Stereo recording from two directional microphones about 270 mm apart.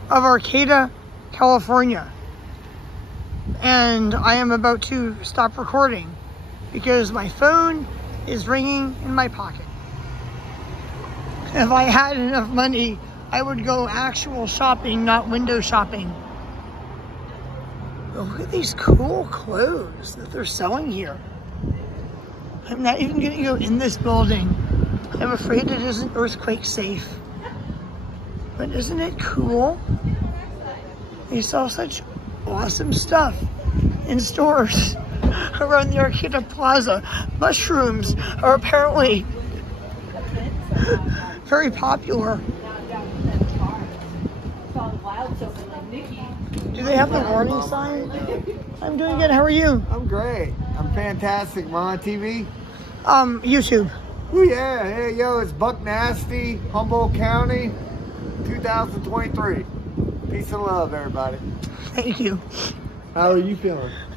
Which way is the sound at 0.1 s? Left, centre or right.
Centre.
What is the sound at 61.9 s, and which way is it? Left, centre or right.
Speech, right.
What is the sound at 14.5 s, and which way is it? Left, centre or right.
Speech, right.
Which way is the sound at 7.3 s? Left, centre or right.
Centre.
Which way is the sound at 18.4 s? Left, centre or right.
Right.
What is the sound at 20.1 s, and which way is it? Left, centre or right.
Speech, right.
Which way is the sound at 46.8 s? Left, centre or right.
Right.